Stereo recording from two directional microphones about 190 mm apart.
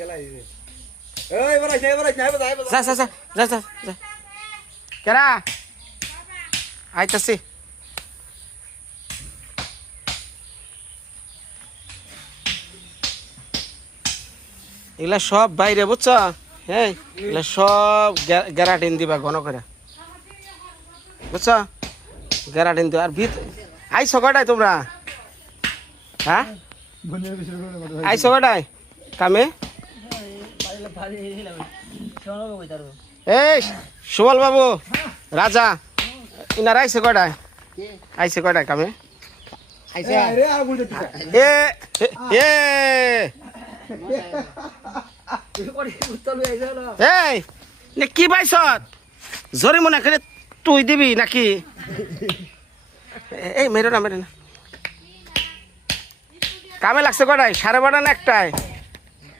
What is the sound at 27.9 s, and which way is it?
Speech, 15° left (ahead or behind).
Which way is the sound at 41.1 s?
20° left (ahead or behind).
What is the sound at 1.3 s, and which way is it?
Speech, 50° left (ahead or behind).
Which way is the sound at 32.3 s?
5° left (ahead or behind).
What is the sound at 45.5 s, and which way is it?
Speech, 25° right (ahead or behind).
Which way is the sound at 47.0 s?
5° left (ahead or behind).